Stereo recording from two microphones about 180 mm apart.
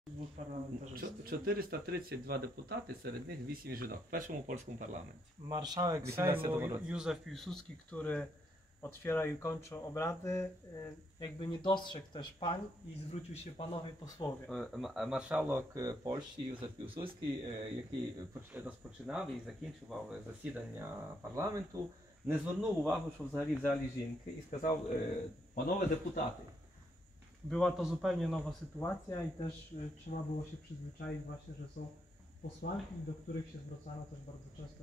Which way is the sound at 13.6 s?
30° left (ahead or behind).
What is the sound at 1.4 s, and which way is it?
Speech, 55° right (ahead or behind).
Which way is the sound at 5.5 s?
20° right (ahead or behind).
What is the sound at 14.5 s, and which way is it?
Speech, centre (ahead or behind).